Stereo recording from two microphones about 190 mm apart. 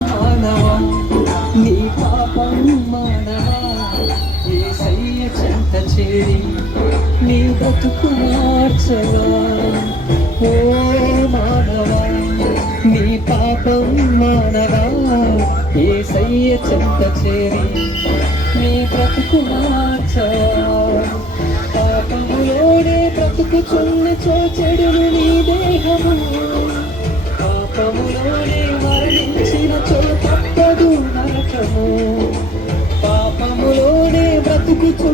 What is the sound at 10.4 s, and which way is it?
Music, 45° left (ahead or behind).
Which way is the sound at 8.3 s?
50° left (ahead or behind).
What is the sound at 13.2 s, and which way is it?
Music, 40° left (ahead or behind).